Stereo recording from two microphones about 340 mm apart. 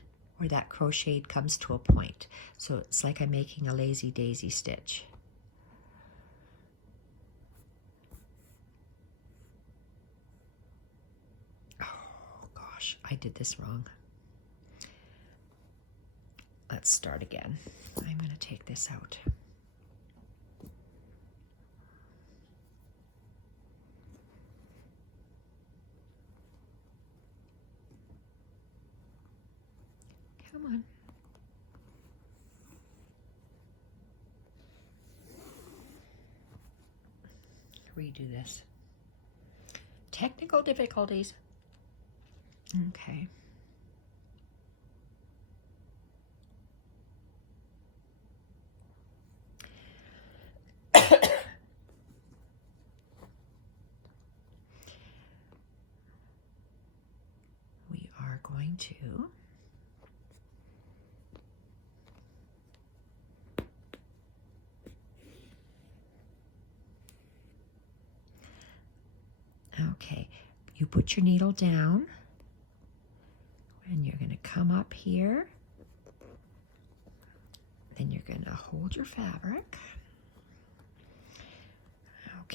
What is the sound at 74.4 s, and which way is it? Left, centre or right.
Speech, left.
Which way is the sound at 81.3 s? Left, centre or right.
Left.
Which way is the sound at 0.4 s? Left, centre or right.
Left.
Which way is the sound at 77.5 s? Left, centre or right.
Left.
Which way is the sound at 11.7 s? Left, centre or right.
Left.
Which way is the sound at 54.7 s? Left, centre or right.
Left.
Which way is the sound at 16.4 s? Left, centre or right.
Left.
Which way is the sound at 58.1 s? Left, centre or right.
Left.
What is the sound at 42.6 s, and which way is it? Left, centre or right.
Speech, left.